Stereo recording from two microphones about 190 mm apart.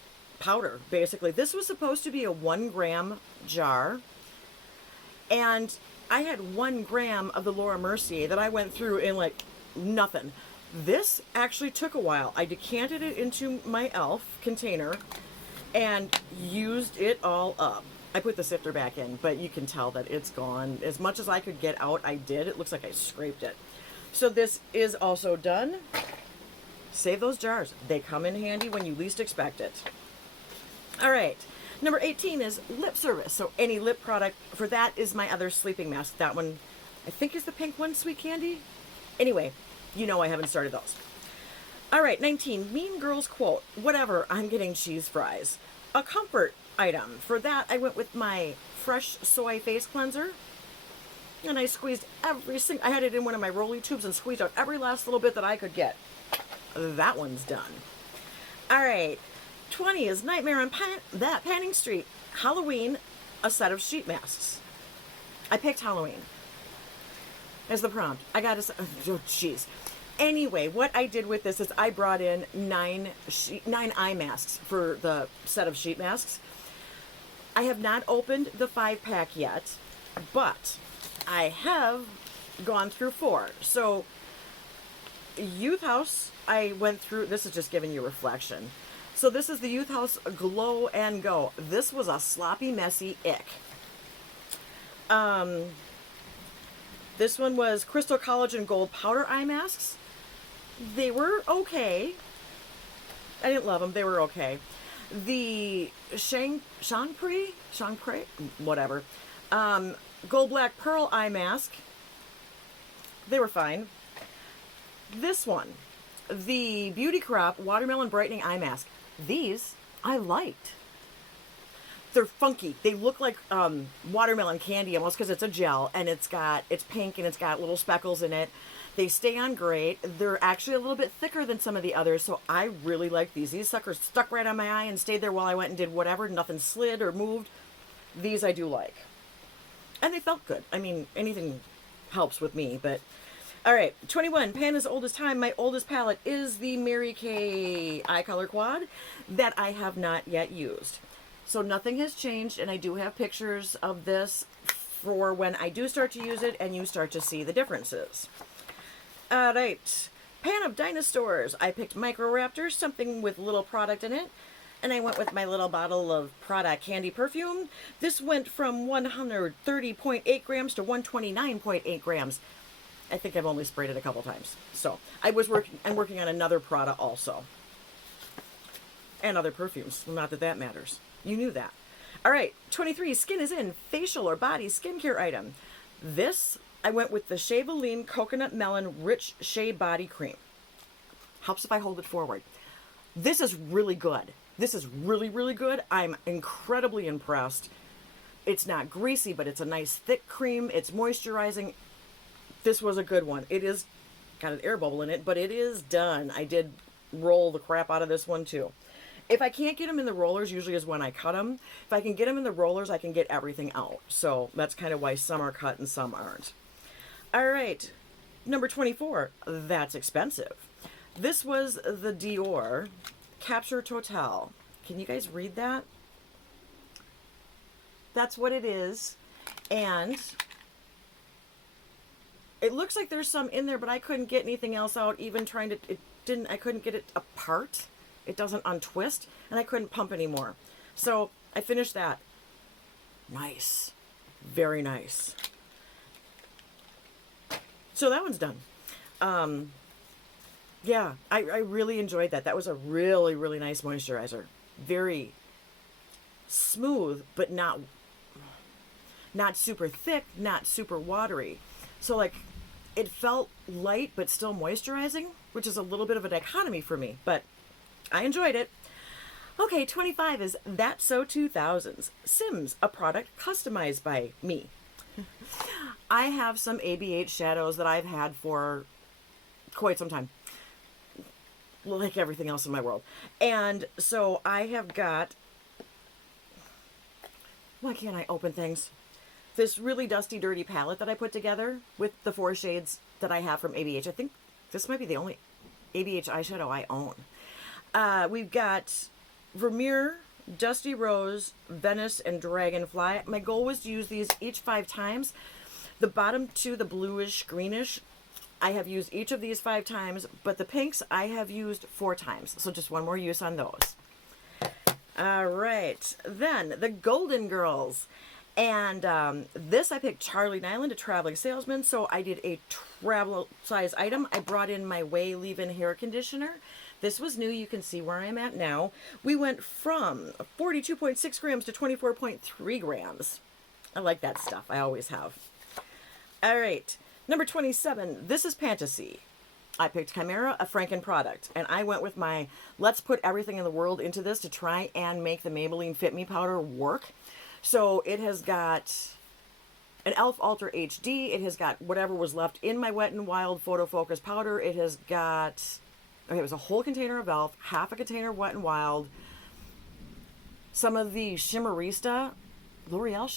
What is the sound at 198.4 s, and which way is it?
Speech, 10° right (ahead or behind).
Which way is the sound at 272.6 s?
5° right (ahead or behind).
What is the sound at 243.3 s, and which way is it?
Speech, 10° right (ahead or behind).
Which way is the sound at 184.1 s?
10° left (ahead or behind).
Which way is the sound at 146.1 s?
5° right (ahead or behind).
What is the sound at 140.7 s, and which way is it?
Speech, 10° right (ahead or behind).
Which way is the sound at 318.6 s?
5° right (ahead or behind).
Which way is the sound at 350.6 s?
10° right (ahead or behind).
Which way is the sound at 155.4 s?
5° right (ahead or behind).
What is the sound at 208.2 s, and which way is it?
Speech, 5° right (ahead or behind).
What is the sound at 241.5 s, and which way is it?
Speech, 10° right (ahead or behind).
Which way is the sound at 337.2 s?
5° right (ahead or behind).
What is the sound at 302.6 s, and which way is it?
Speech, 5° right (ahead or behind).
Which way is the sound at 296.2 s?
5° right (ahead or behind).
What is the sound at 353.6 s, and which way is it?
Speech, 5° left (ahead or behind).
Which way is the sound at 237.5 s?
5° left (ahead or behind).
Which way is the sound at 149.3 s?
10° right (ahead or behind).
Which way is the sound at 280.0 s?
5° left (ahead or behind).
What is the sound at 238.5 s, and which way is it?
Speech, 10° right (ahead or behind).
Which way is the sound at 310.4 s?
Centre (ahead or behind).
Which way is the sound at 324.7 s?
5° right (ahead or behind).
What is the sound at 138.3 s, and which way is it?
Speech, 5° right (ahead or behind).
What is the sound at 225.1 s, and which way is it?
Speech, centre (ahead or behind).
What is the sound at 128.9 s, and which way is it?
Speech, 10° right (ahead or behind).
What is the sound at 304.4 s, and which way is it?
Speech, 10° right (ahead or behind).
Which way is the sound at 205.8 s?
5° right (ahead or behind).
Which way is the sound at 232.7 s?
10° right (ahead or behind).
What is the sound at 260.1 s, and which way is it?
Speech, 10° right (ahead or behind).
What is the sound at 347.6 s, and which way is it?
Speech, 5° right (ahead or behind).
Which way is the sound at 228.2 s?
15° right (ahead or behind).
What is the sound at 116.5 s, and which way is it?
Speech, 10° right (ahead or behind).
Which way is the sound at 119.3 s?
10° right (ahead or behind).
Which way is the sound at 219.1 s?
5° left (ahead or behind).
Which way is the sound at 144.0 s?
5° right (ahead or behind).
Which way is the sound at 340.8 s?
5° right (ahead or behind).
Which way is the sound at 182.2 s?
5° right (ahead or behind).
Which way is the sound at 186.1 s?
10° right (ahead or behind).